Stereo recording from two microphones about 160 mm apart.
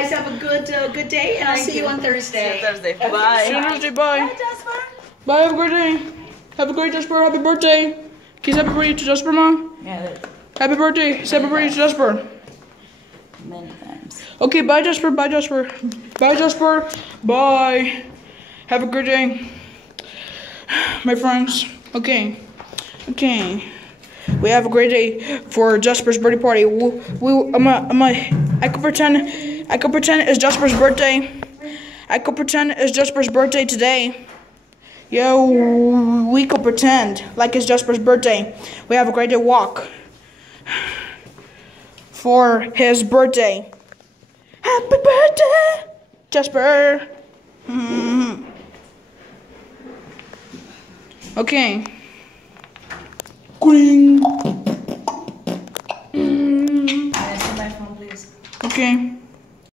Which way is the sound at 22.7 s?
10° right (ahead or behind).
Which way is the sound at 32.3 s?
Centre (ahead or behind).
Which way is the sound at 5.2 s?
40° right (ahead or behind).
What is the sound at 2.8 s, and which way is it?
Speech, 5° left (ahead or behind).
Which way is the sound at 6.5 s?
30° right (ahead or behind).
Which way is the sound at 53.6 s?
15° left (ahead or behind).